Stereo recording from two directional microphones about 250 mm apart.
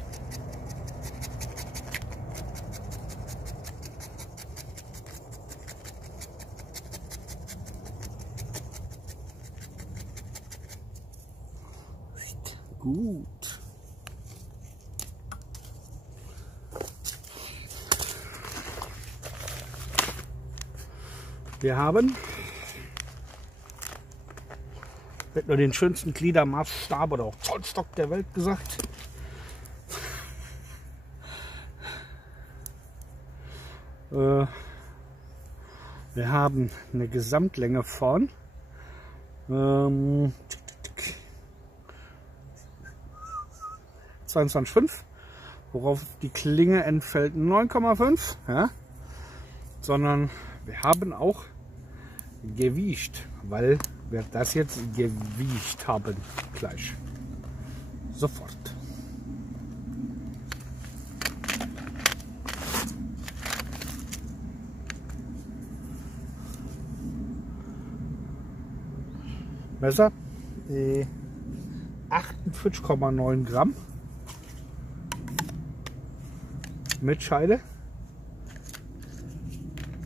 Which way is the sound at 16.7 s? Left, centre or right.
Centre.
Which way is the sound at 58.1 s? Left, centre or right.
Centre.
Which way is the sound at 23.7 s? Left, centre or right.
Centre.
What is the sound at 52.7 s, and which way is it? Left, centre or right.
Speech, centre.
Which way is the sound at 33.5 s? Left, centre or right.
Centre.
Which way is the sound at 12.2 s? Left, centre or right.
Right.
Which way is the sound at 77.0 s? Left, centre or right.
Centre.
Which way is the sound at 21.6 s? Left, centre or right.
Centre.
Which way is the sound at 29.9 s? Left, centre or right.
Centre.